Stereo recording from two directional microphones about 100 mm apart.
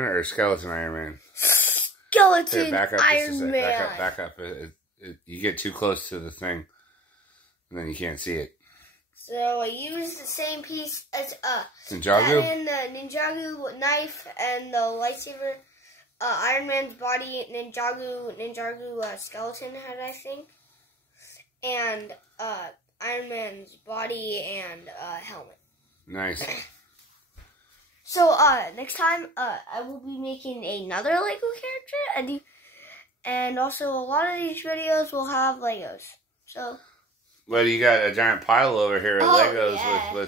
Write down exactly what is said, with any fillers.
Or Skeleton Iron Man? Skeleton Here, back up Iron Man. Back up, back up. It, it, it, you get too close to the thing, and then you can't see it. So I used the same piece as uh, Ninjago? And the Ninjago knife and the lightsaber. Uh, Iron Man's body, Ninjago, Ninjago uh, skeleton head, I think. And uh, Iron Man's body and uh, helmet. Nice. So, uh, next time, uh, I will be making another Lego character, and and also a lot of these videos will have Legos. So, well, you got a giant pile over here of oh, Legos yeah. with, with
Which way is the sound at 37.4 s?
Centre (ahead or behind).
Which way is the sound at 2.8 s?
15° left (ahead or behind).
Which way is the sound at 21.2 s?
25° left (ahead or behind).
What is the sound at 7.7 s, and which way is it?
A child's voice, 15° left (ahead or behind).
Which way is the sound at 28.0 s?
35° left (ahead or behind).